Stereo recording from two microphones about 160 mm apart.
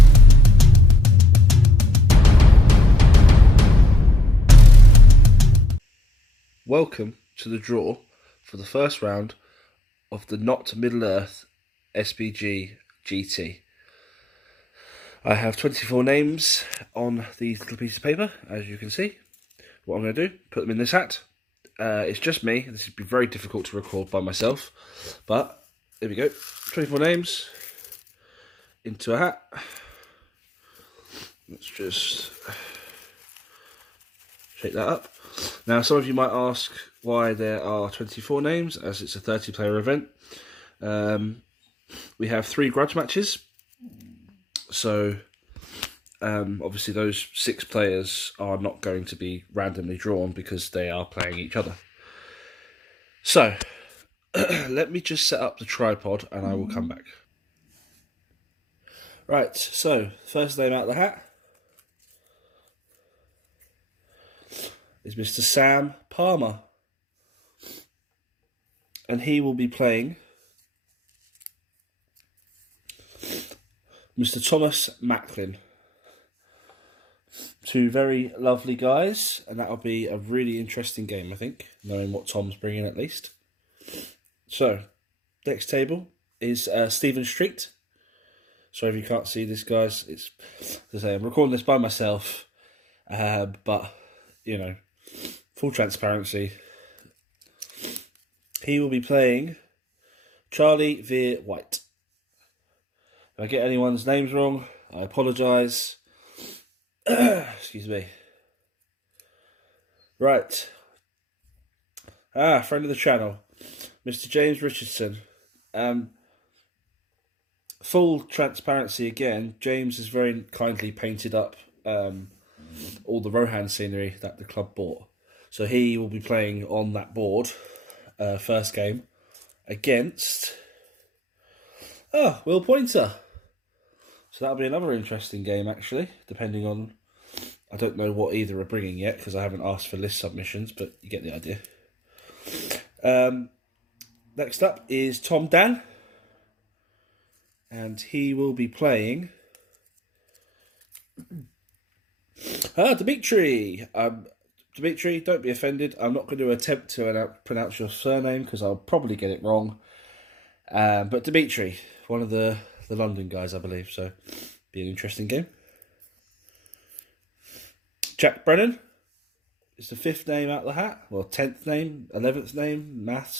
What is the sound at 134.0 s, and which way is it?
Speech, 50° right (ahead or behind).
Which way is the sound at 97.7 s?
45° right (ahead or behind).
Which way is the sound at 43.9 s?
5° right (ahead or behind).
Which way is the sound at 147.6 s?
55° right (ahead or behind).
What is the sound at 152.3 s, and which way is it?
Speech, 45° right (ahead or behind).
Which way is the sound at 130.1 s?
55° right (ahead or behind).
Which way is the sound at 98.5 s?
50° right (ahead or behind).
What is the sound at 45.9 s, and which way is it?
Speech, 10° left (ahead or behind).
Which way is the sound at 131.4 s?
55° right (ahead or behind).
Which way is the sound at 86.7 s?
45° right (ahead or behind).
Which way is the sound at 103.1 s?
40° right (ahead or behind).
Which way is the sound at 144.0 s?
50° right (ahead or behind).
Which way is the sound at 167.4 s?
50° right (ahead or behind).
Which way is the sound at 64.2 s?
50° right (ahead or behind).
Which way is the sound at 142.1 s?
50° right (ahead or behind).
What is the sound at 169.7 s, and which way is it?
Speech, 45° right (ahead or behind).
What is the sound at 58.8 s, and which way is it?
Speech, 55° right (ahead or behind).